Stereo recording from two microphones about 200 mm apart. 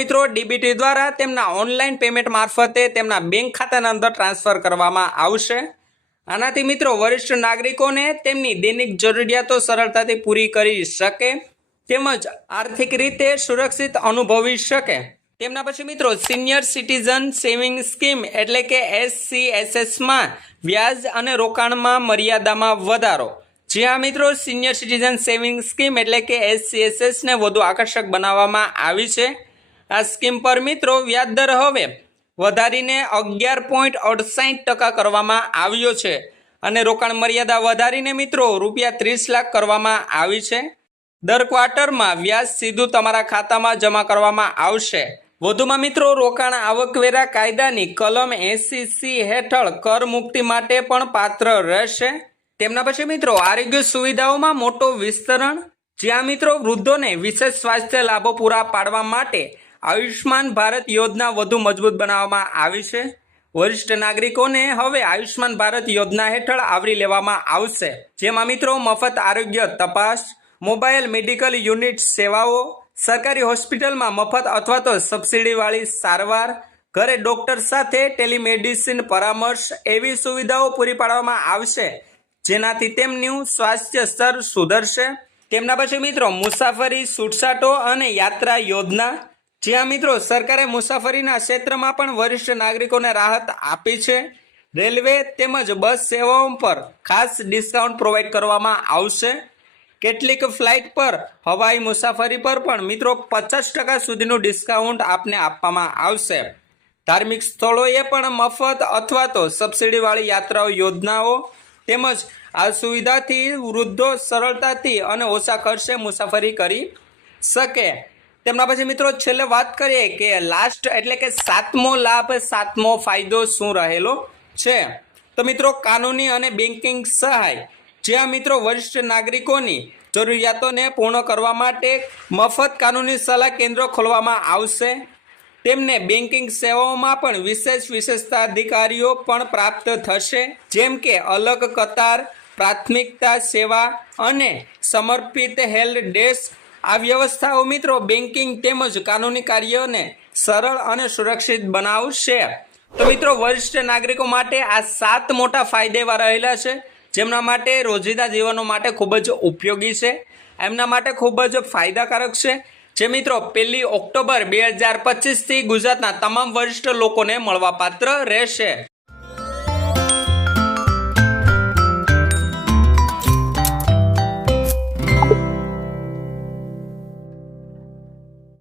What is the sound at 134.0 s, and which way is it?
Speech, 20° left (ahead or behind).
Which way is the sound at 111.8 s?
15° left (ahead or behind).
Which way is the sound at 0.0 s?
5° left (ahead or behind).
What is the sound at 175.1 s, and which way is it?
Music, 20° right (ahead or behind).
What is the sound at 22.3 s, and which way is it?
A man's voice, centre (ahead or behind).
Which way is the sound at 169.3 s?
Centre (ahead or behind).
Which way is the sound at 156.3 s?
10° left (ahead or behind).